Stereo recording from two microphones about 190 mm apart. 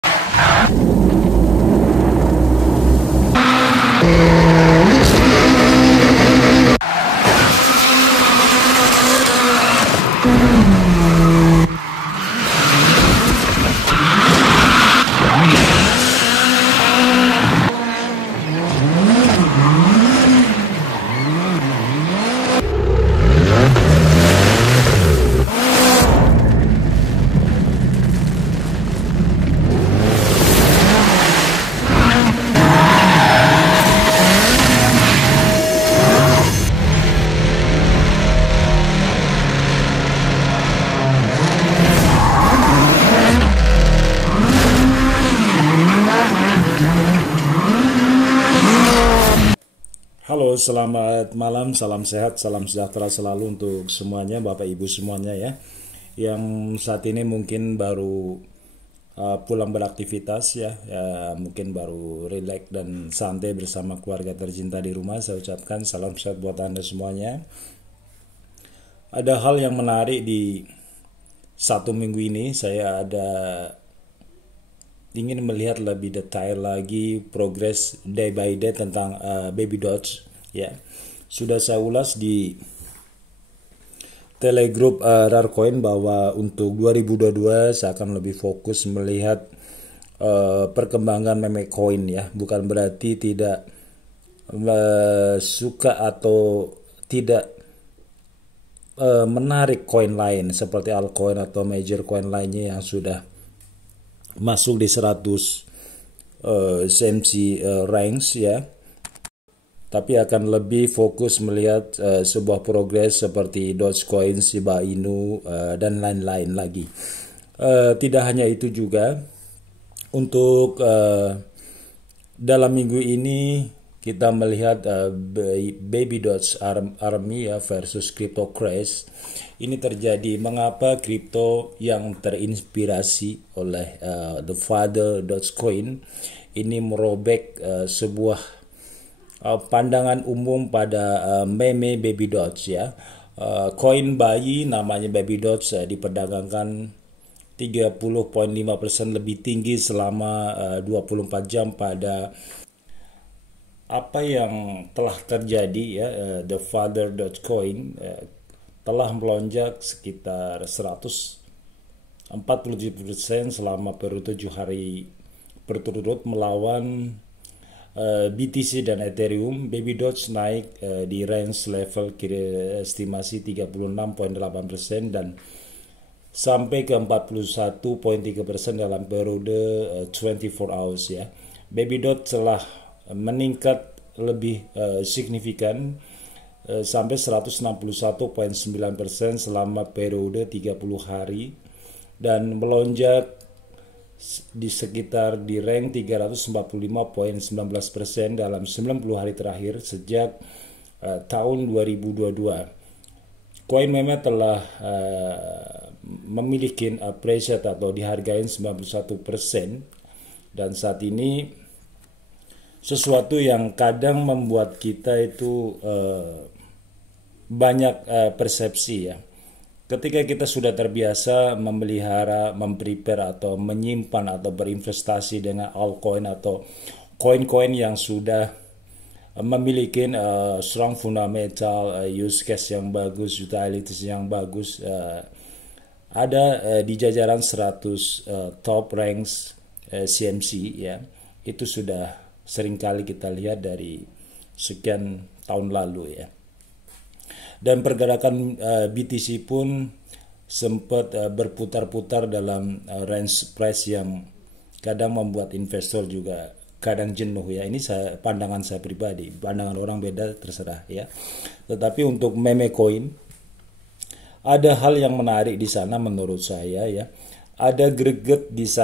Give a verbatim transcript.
Halo, selamat malam, salam sehat, salam sejahtera selalu untuk semuanya, Bapak Ibu semuanya ya. Yang saat ini mungkin baru uh, pulang beraktivitas ya, ya, mungkin baru rileks dan santai bersama keluarga tercinta di rumah. Saya ucapkan salam sehat buat Anda semuanya. Ada hal yang menarik di satu minggu ini, saya ada ingin melihat lebih detail lagi progres day by day tentang uh, Baby Doge ya. Sudah saya ulas di Telegroup uh, Rarcoin bahwa untuk dua ribu dua puluh dua saya akan lebih fokus melihat uh, perkembangan meme coin ya. Bukan berarti tidak uh, suka atau tidak uh, menarik koin lain seperti altcoin atau major coin lainnya yang sudah masuk di seratus uh, S M C uh, ranks ya, tapi akan lebih fokus melihat uh, sebuah progres seperti Dogecoin, Shiba Inu uh, dan lain-lain lagi. Uh, tidak hanya itu juga, untuk uh, dalam minggu ini kita melihat uh, Baby Doge Army ya versus Crypto Crash. Ini terjadi mengapa kripto yang terinspirasi oleh uh, The Father Dogecoin ini merobek uh, sebuah uh, pandangan umum pada uh, meme Baby Doge ya. Uh, koin bayi namanya Baby Doge uh, diperdagangkan tiga puluh koma lima persen lebih tinggi selama uh, dua puluh empat jam pada apa yang telah terjadi ya. uh, The Father Dogecoin uh, telah melonjak sekitar seratus empat puluh tujuh persen selama periode tujuh hari berturut-turut melawan uh, B T C dan Ethereum. Baby Doge naik uh, di range level kira estimasi tiga puluh enam koma delapan persen dan sampai ke empat puluh satu koma tiga persen dalam periode uh, dua puluh empat hours ya. Baby Doge telah meningkat lebih uh, signifikan sampai seratus enam puluh satu koma sembilan persen selama periode tiga puluh hari dan melonjak di sekitar di rank tiga ratus empat puluh lima koma satu sembilan persen dalam sembilan puluh hari terakhir sejak uh, tahun dua ribu dua puluh dua. Koin meme telah uh, memiliki appreciate atau dihargai sembilan puluh satu persen dan saat ini sesuatu yang kadang membuat kita itu uh, banyak uh, persepsi ya. Ketika kita sudah terbiasa memelihara, memprepare atau menyimpan atau berinvestasi dengan altcoin atau koin-koin yang sudah uh, memiliki uh, strong fundamental, uh, use case yang bagus, utilities yang bagus, uh, ada uh, di jajaran seratus uh, top ranks uh, C M C ya. Itu sudah seringkali kita lihat dari sekian tahun lalu ya. Dan pergerakan uh, B T C pun sempat uh, berputar-putar dalam uh, range price yang kadang membuat investor juga kadang jenuh ya. Ini saya, pandangan saya pribadi, pandangan orang beda terserah ya. Tetapi untuk meme coin ada hal yang menarik di sana menurut saya ya. Ada greget di sana.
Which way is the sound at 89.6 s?
20° right (ahead or behind).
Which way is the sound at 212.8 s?
40° right (ahead or behind).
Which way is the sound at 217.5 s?
35° right (ahead or behind).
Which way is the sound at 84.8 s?
25° right (ahead or behind).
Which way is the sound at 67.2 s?
35° right (ahead or behind).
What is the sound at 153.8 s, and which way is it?
Speech, 40° right (ahead or behind).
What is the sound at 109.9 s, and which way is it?
Speech, 25° right (ahead or behind).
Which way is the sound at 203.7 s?
35° right (ahead or behind).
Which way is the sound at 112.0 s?
25° right (ahead or behind).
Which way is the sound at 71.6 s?
30° right (ahead or behind).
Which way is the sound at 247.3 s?
35° right (ahead or behind).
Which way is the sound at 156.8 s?
35° right (ahead or behind).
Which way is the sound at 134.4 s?
25° right (ahead or behind).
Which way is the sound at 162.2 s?
35° right (ahead or behind).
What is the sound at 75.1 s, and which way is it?
Speech, 35° right (ahead or behind).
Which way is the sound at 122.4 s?
30° right (ahead or behind).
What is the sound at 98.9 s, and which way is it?
Speech, 25° right (ahead or behind).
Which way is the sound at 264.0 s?
35° right (ahead or behind).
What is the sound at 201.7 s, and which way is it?
Speech, 35° right (ahead or behind).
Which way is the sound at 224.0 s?
35° right (ahead or behind).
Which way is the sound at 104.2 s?
35° right (ahead or behind).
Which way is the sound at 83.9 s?
35° right (ahead or behind).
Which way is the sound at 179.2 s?
35° right (ahead or behind).